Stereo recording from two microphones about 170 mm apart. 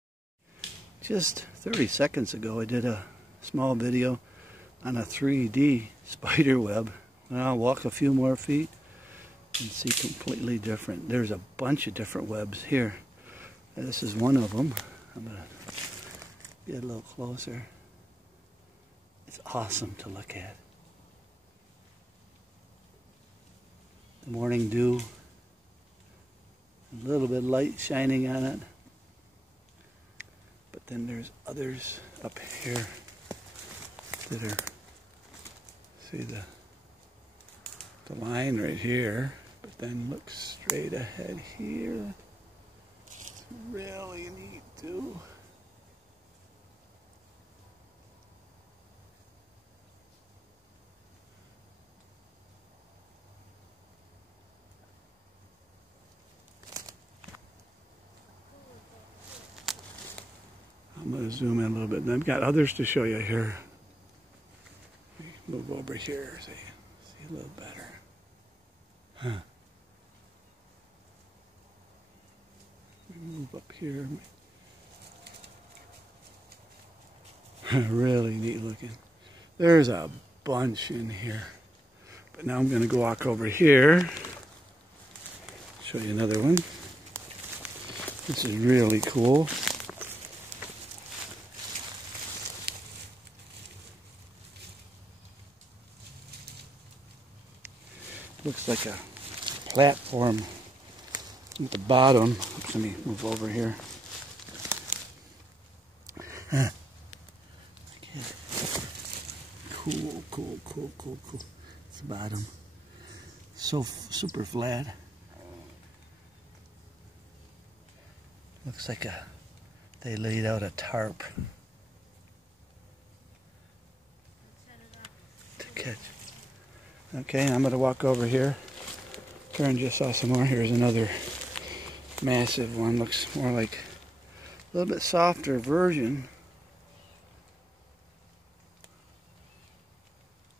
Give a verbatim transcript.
Just thirty seconds ago I did a small video on a three D spider web. Now I'll walk a few more feet and see completely different. There's a bunch of different webs here. And this is one of them. I'm going to get a little closer. It's awesome to look at. The morning dew, a little bit of light shining on it. But then there's others up here that are, see the, the line right here, but then look straight ahead here. It's really neat too. I'm going to zoom in a little bit, and I've got others to show you here. Move over here so you can see a little better. Huh. Move up here. Really neat looking. There's a bunch in here. But now I'm going to go walk over here. Show you another one. This is really cool. Looks like a platform at the bottom. Oops, let me move over here. Huh. Cool, cool, cool, cool, cool. It's the bottom. So super flat. Looks like a they laid out a tarp to catch. Okay, I'm going to walk over here. Karen just saw some more. Here's another massive one. Looks more like a little bit softer version.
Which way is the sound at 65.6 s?
25° right (ahead or behind).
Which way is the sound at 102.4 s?
5° right (ahead or behind).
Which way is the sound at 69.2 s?
30° right (ahead or behind).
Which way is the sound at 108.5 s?
15° right (ahead or behind).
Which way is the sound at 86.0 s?
25° right (ahead or behind).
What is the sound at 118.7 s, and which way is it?
Speech, 25° right (ahead or behind).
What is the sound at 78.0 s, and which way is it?
Speech, 25° right (ahead or behind).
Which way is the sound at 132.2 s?
25° right (ahead or behind).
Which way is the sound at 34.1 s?
15° right (ahead or behind).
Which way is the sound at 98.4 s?
10° right (ahead or behind).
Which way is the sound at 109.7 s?
35° right (ahead or behind).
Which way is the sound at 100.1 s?
20° right (ahead or behind).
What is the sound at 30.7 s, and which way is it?
Speech, 10° right (ahead or behind).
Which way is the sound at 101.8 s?
30° right (ahead or behind).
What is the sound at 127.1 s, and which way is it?
Speech, 5° right (ahead or behind).